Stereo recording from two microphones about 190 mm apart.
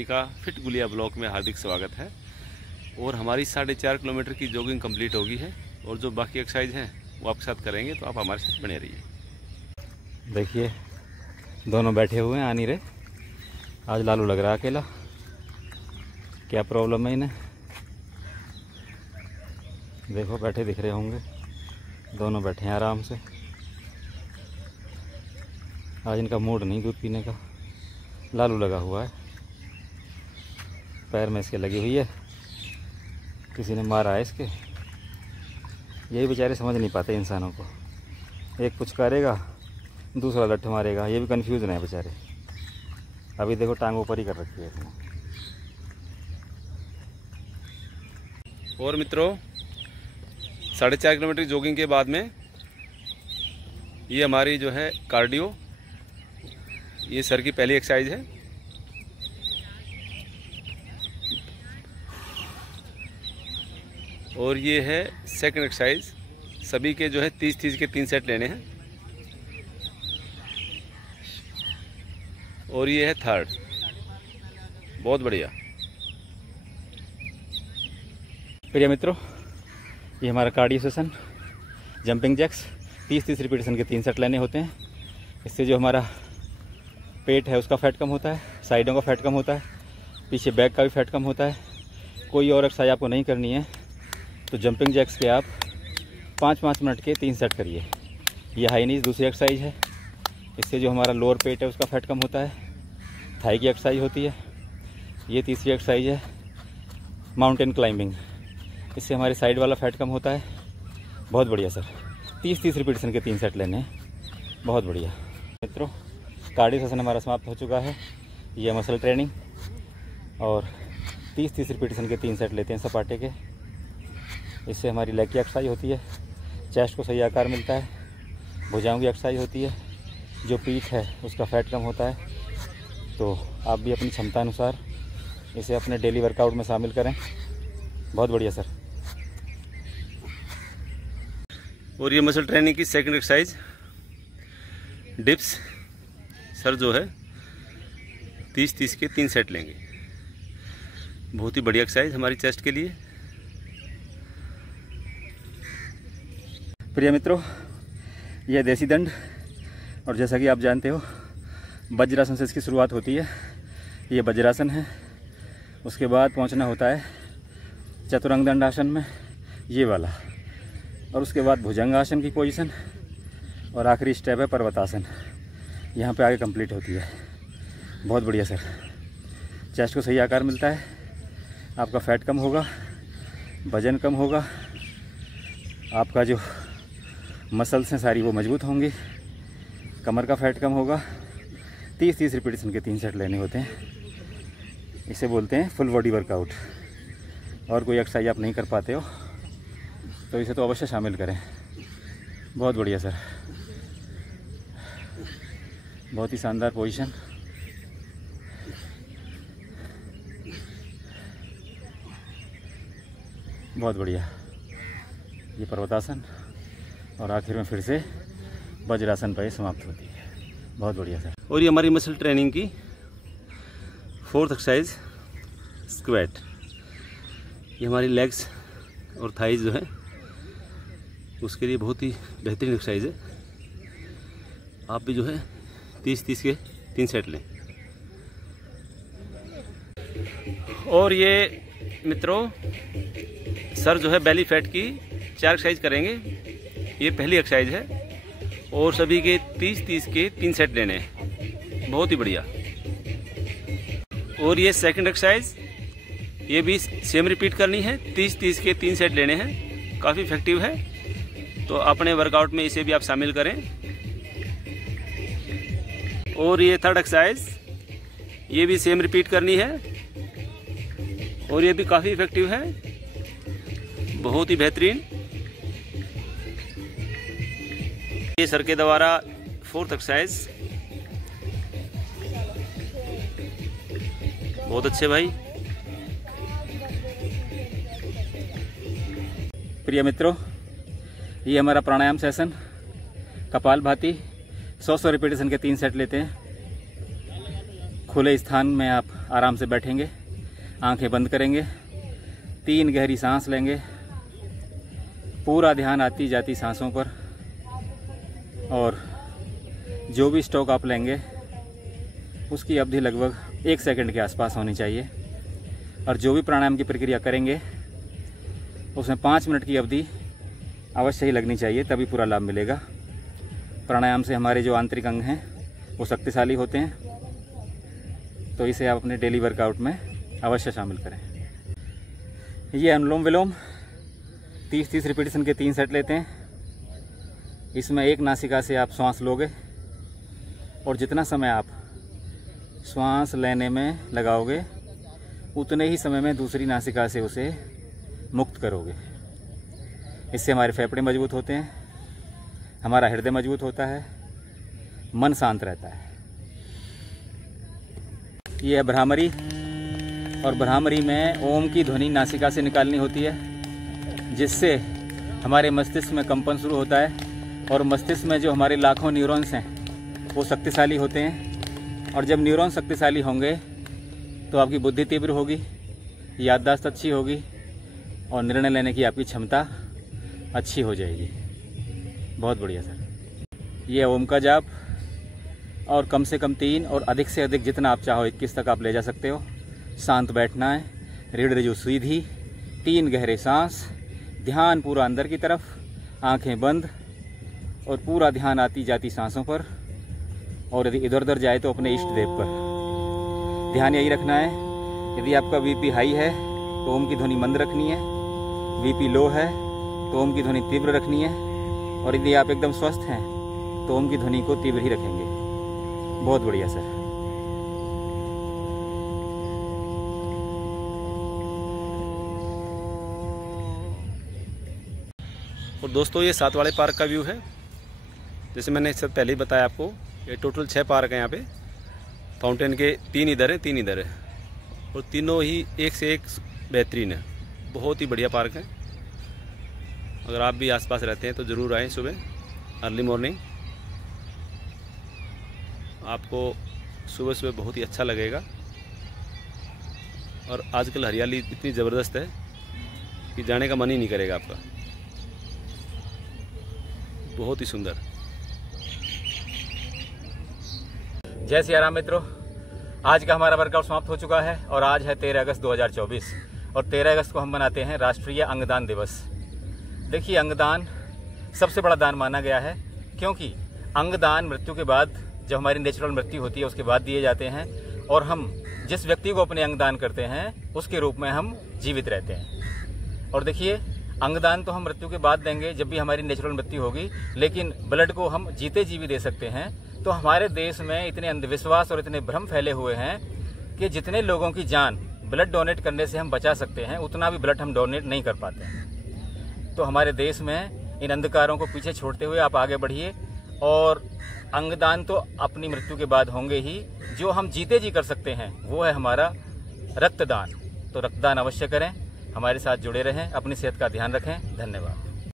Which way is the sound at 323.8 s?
Centre (ahead or behind).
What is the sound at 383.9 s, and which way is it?
Speech, centre (ahead or behind).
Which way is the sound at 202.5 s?
Centre (ahead or behind).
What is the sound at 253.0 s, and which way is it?
Music, 60° left (ahead or behind).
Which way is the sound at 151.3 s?
10° left (ahead or behind).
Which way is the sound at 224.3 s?
Centre (ahead or behind).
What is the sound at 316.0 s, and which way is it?
Speech, centre (ahead or behind).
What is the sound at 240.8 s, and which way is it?
Speech, 5° left (ahead or behind).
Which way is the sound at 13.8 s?
5° left (ahead or behind).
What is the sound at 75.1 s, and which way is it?
Speech, centre (ahead or behind).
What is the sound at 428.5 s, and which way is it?
Speech, 5° right (ahead or behind).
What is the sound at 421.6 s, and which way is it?
Humming, 5° left (ahead or behind).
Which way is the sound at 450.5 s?
5° right (ahead or behind).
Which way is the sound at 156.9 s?
5° right (ahead or behind).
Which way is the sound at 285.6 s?
60° left (ahead or behind).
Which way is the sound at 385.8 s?
Centre (ahead or behind).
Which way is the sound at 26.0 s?
5° left (ahead or behind).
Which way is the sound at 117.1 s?
5° left (ahead or behind).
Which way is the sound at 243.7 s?
5° left (ahead or behind).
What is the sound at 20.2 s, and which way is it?
Speech, 5° left (ahead or behind).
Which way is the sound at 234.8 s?
Centre (ahead or behind).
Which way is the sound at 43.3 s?
5° left (ahead or behind).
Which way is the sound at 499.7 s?
Centre (ahead or behind).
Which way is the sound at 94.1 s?
Centre (ahead or behind).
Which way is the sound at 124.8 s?
5° left (ahead or behind).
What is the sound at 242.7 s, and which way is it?
Music, 60° left (ahead or behind).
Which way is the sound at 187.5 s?
Centre (ahead or behind).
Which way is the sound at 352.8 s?
Centre (ahead or behind).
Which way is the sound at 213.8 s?
Centre (ahead or behind).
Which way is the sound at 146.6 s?
10° left (ahead or behind).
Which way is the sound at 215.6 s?
Centre (ahead or behind).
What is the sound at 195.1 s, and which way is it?
Speech, centre (ahead or behind).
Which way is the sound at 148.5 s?
15° left (ahead or behind).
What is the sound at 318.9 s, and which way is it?
Speech, centre (ahead or behind).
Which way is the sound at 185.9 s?
Centre (ahead or behind).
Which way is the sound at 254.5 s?
5° left (ahead or behind).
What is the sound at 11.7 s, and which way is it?
Speech, 5° left (ahead or behind).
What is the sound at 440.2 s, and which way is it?
Speech, 5° right (ahead or behind).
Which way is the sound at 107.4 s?
5° left (ahead or behind).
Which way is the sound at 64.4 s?
Centre (ahead or behind).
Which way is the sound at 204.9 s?
Centre (ahead or behind).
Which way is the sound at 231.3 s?
Centre (ahead or behind).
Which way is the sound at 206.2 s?
Centre (ahead or behind).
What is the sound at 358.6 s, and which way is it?
Speech, centre (ahead or behind).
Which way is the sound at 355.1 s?
Centre (ahead or behind).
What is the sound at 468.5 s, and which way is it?
Speech, centre (ahead or behind).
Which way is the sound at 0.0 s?
10° right (ahead or behind).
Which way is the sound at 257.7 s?
Centre (ahead or behind).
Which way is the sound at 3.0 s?
10° right (ahead or behind).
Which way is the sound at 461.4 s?
Centre (ahead or behind).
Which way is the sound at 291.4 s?
Centre (ahead or behind).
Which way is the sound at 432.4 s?
5° right (ahead or behind).